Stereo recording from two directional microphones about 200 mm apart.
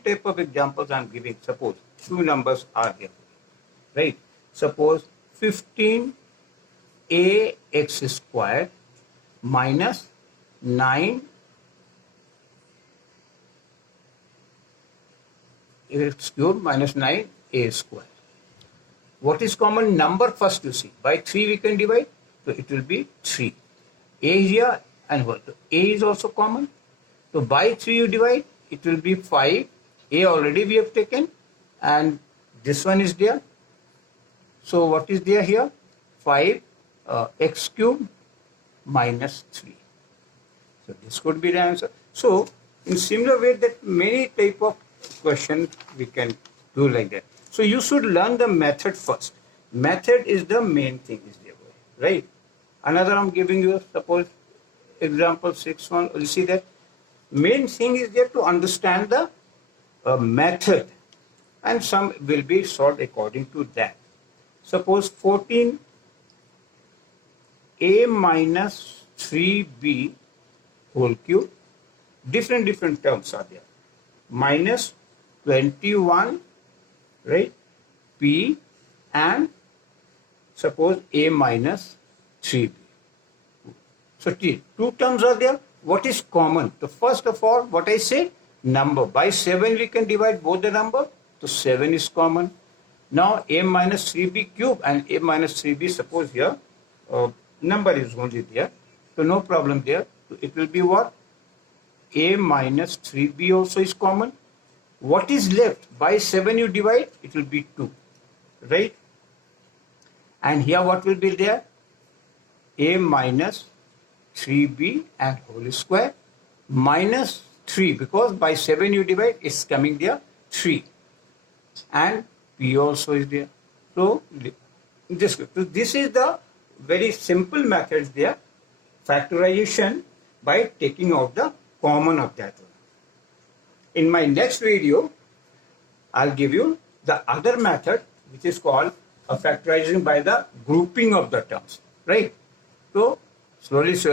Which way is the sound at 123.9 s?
15° left (ahead or behind).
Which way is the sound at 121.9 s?
15° left (ahead or behind).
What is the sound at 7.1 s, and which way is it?
Speech, 15° left (ahead or behind).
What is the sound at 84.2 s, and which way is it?
Speech, 15° left (ahead or behind).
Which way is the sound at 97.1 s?
15° left (ahead or behind).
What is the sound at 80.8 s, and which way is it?
Speech, 15° left (ahead or behind).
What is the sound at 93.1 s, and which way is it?
Speech, 15° left (ahead or behind).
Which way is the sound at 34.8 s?
15° left (ahead or behind).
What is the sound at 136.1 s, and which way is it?
Speech, 15° left (ahead or behind).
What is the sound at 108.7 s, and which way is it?
Speech, 15° left (ahead or behind).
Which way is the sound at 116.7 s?
15° left (ahead or behind).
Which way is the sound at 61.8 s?
15° left (ahead or behind).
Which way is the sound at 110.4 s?
15° left (ahead or behind).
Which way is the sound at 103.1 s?
15° left (ahead or behind).